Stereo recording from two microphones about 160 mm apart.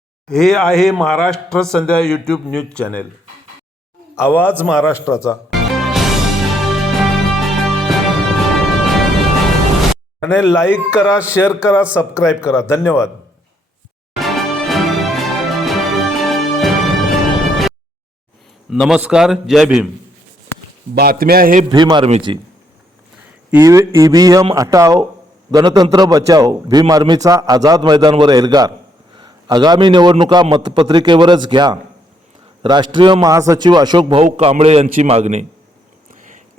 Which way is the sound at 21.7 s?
30° right (ahead or behind).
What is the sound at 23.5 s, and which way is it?
A man's voice, 20° right (ahead or behind).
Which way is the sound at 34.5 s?
40° right (ahead or behind).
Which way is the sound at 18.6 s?
5° right (ahead or behind).